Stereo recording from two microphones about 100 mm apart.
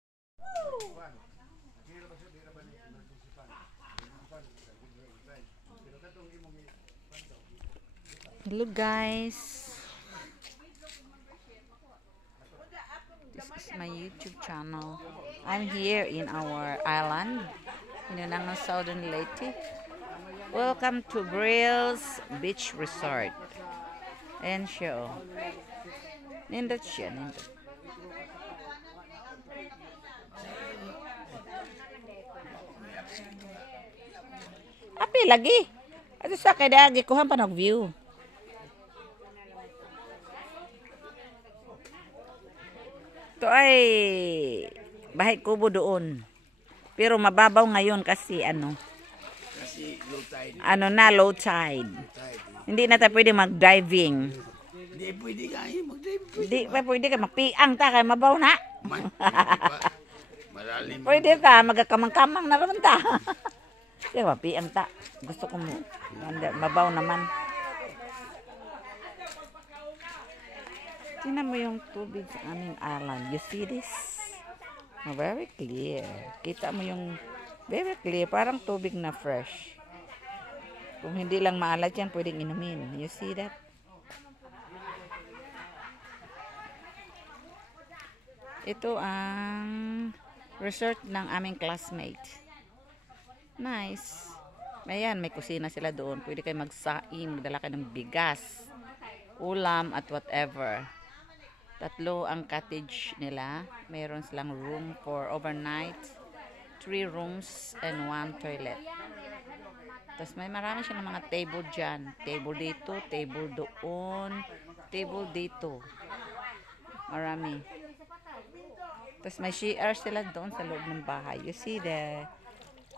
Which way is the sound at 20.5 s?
5° left (ahead or behind).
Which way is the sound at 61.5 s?
20° right (ahead or behind).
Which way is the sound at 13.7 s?
15° right (ahead or behind).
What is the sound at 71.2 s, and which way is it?
Speech, 10° right (ahead or behind).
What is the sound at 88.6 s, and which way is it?
Speech, 10° right (ahead or behind).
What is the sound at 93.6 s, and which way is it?
Speech, 10° right (ahead or behind).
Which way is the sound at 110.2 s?
Centre (ahead or behind).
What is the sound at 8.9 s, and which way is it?
Speech, 20° right (ahead or behind).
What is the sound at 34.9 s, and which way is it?
Speech, 25° right (ahead or behind).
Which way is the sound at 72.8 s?
10° right (ahead or behind).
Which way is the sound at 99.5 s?
Centre (ahead or behind).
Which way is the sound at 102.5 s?
5° right (ahead or behind).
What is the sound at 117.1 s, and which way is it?
Speech, 10° left (ahead or behind).